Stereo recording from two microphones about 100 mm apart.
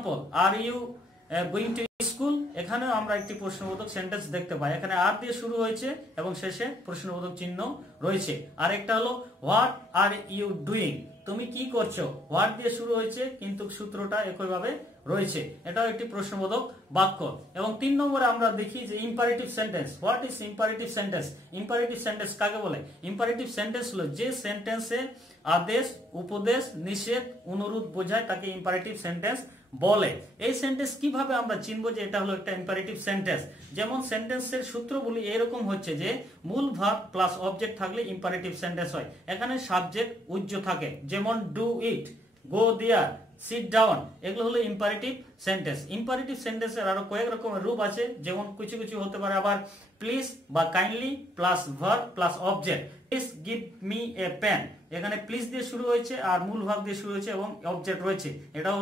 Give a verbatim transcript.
Are you going to school, এখানেও আমরা একটি প্রশ্নবোধক সেন্টেন্স দেখতে পাই। এখানে আর দিয়ে শুরু হয়েছে এবং শেষে প্রশ্নবোধক চিহ্ন রয়েছে। আর একটা হলো হোয়াট আর ইউ ডুইং, তুমি কি করছো, হোয়াট দিয়ে শুরু হয়েছে কিন্তু সূত্রটা একইভাবে রয়েছে, এটাও একটি প্রশ্নবোধক বাক্য। এবং তিন নম্বরে আমরা দেখি যে imperative sentence. What is imperative sentence? Imperative sentence কাকে বলে? ইম্পারেটিভ সেন্টেন্স হলো যে সেন্টেন্সে আদেশ, উপদেশ, নিষেধ, অনুরোধ বোঝায় তাকে ইম্পারেটিভ সেন্টেন্স বলে। এই সেন্টেন্স কিভাবে আমরা চিনবো যে এটা হলো একটা ইম্পারেটিভ সেন্টেন্স? যেমন সেন্টেন্সের সূত্রগুলি এরকম হচ্ছে যে মূল ভার্ব প্লাস অবজেক্ট থাকলে ইম্পারেটিভ সেন্টেন্স হয়। এখানে সাবজেক্ট উজ্জ্ব থাকে, যেমন do it, go there, sit down, এগুলো হলো ইম্পারেটিভ সেন্টেন্স। ইম্পারেটিভ সেন্টেন্সের আরো কয়েক রকমের রূপ আছে, যেমন কিছু কিছু হতে পারে আবার প্লিজ বা kindly plus verb plus object. Please give me a pen, এখানে প্লিজ দিয়ে শুরু হয়েছে আর মূল ভার্ব দিয়ে শুরু হয়েছে এবং অবজেক্ট রয়েছে, এটা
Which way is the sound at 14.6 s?
15° right (ahead or behind).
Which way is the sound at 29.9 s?
Centre (ahead or behind).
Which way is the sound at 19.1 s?
20° right (ahead or behind).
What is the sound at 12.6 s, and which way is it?
A man's voice, 15° right (ahead or behind).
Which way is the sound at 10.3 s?
25° right (ahead or behind).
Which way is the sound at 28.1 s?
15° right (ahead or behind).